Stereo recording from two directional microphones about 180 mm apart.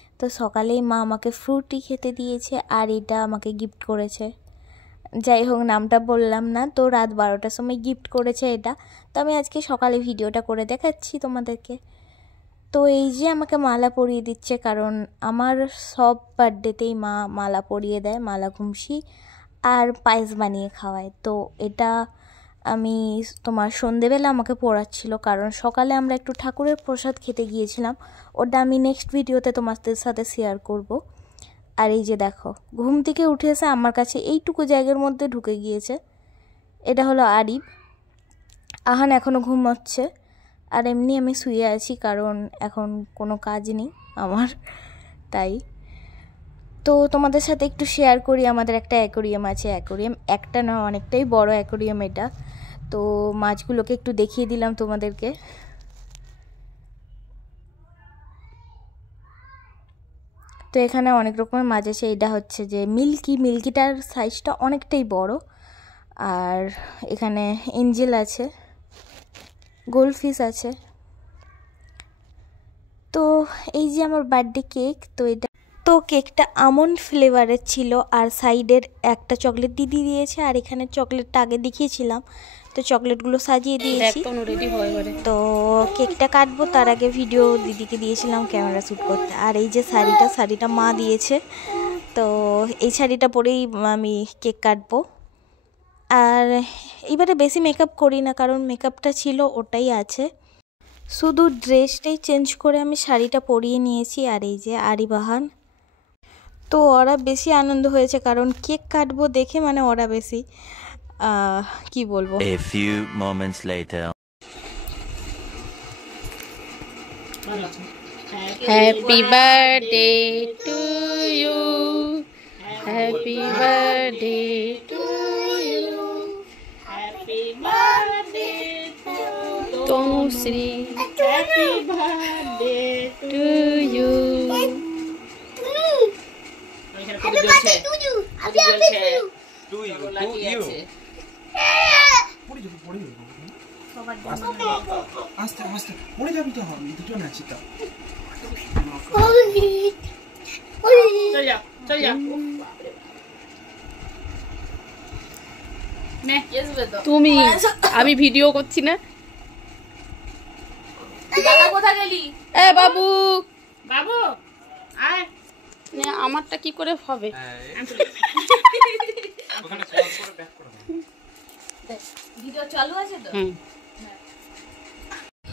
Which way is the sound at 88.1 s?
35° left (ahead or behind).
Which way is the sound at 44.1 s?
25° left (ahead or behind).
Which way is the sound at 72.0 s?
20° left (ahead or behind).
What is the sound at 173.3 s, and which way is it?
A woman's voice, 5° left (ahead or behind).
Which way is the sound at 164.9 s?
70° left (ahead or behind).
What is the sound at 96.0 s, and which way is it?
Speech, 40° left (ahead or behind).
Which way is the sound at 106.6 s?
40° left (ahead or behind).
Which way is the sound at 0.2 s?
30° left (ahead or behind).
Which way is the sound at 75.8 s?
45° left (ahead or behind).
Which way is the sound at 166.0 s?
5° right (ahead or behind).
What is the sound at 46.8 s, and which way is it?
A woman's voice, 25° left (ahead or behind).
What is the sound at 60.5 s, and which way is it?
A woman's voice, 25° left (ahead or behind).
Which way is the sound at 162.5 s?
10° left (ahead or behind).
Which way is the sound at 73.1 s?
20° left (ahead or behind).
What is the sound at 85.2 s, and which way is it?
A woman's voice, 40° left (ahead or behind).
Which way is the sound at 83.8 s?
Centre (ahead or behind).